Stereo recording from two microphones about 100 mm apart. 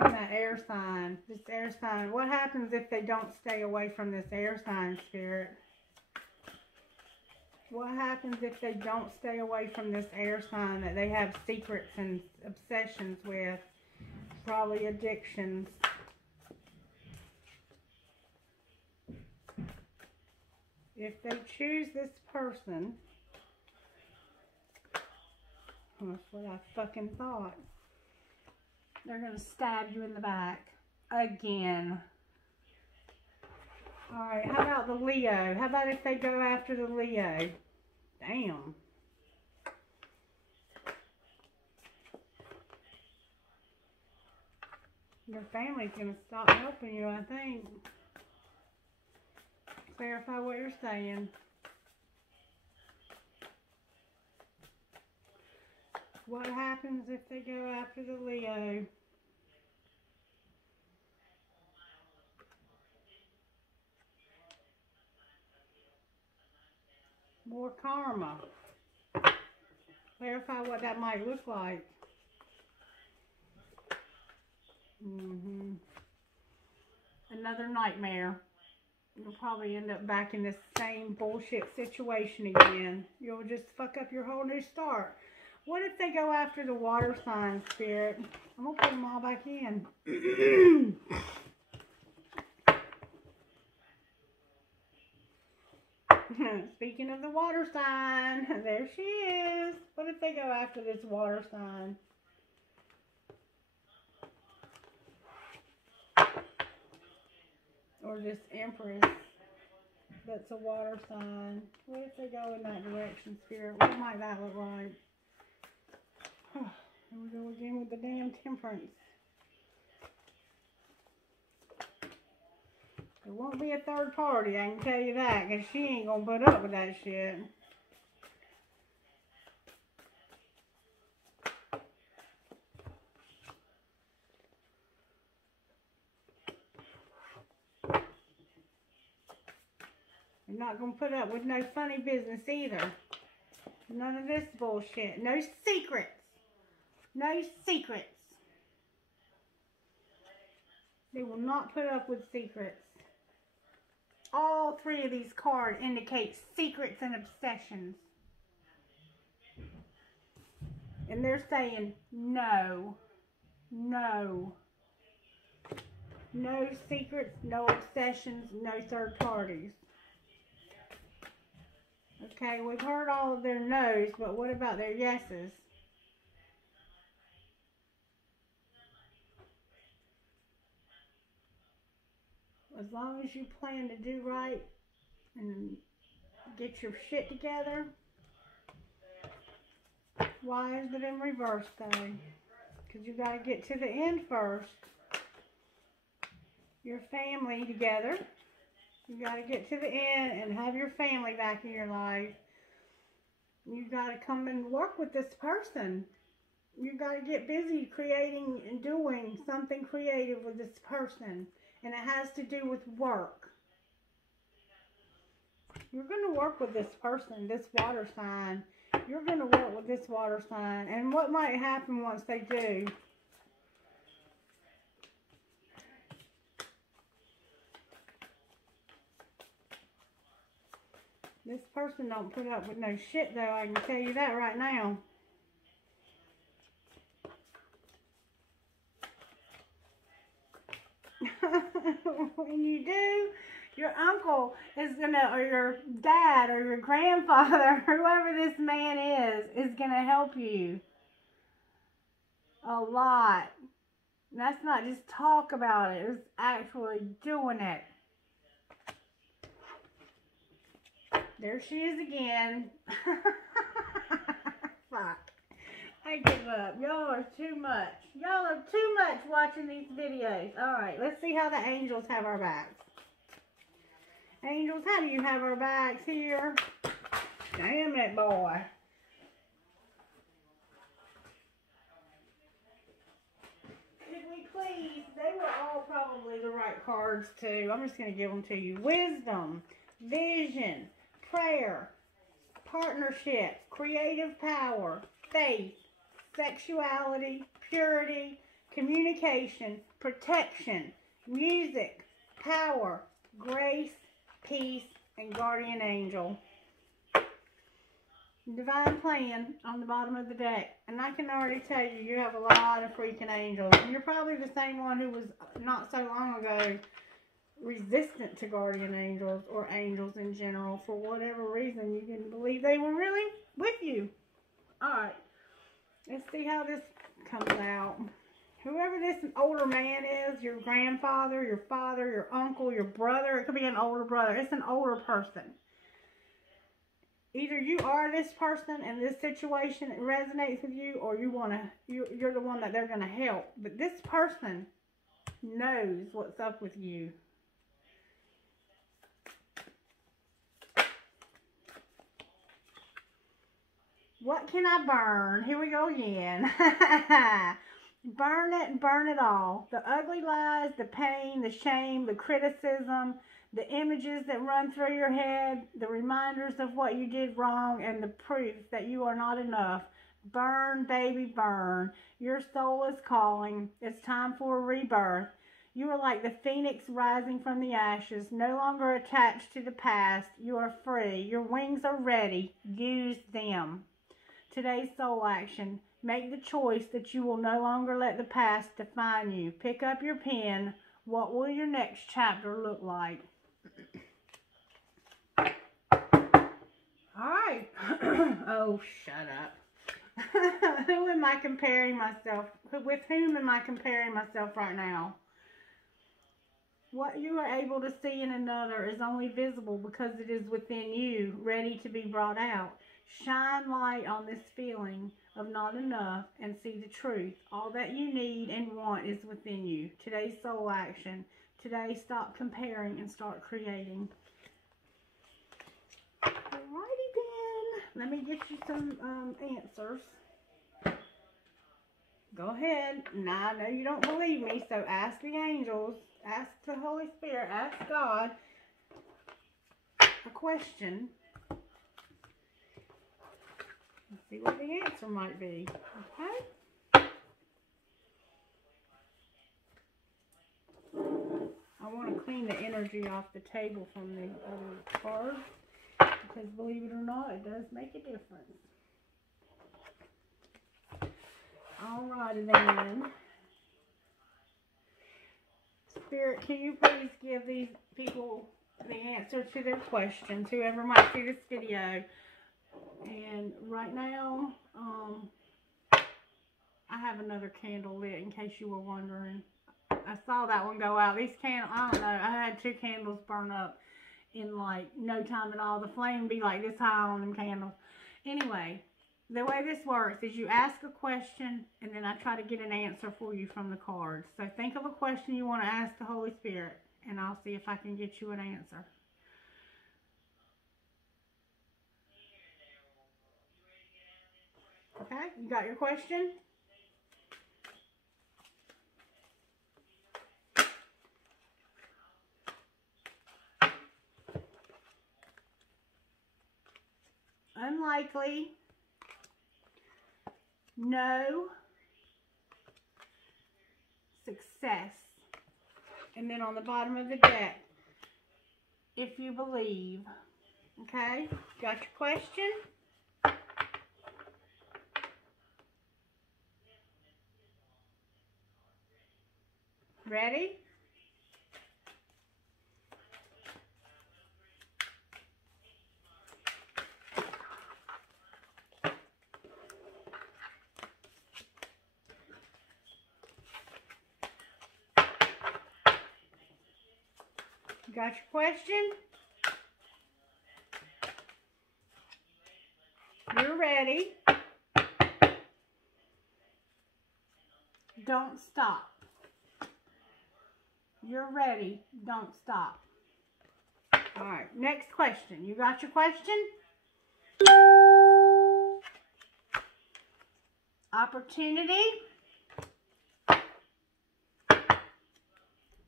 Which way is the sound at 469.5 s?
25° left (ahead or behind).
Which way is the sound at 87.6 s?
15° left (ahead or behind).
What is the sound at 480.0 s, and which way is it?
A woman's voice, 25° left (ahead or behind).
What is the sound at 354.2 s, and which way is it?
A woman's voice, 35° left (ahead or behind).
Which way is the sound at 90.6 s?
Centre (ahead or behind).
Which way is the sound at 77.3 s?
20° left (ahead or behind).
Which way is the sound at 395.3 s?
5° right (ahead or behind).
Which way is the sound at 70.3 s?
25° left (ahead or behind).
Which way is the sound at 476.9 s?
20° left (ahead or behind).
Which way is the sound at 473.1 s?
20° left (ahead or behind).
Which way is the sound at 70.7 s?
25° left (ahead or behind).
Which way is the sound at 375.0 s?
30° left (ahead or behind).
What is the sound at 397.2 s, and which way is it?
Speech, 30° left (ahead or behind).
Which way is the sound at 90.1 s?
10° left (ahead or behind).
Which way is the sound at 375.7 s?
25° left (ahead or behind).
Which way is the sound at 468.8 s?
50° left (ahead or behind).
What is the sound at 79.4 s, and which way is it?
Speech, 25° left (ahead or behind).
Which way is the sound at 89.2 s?
30° left (ahead or behind).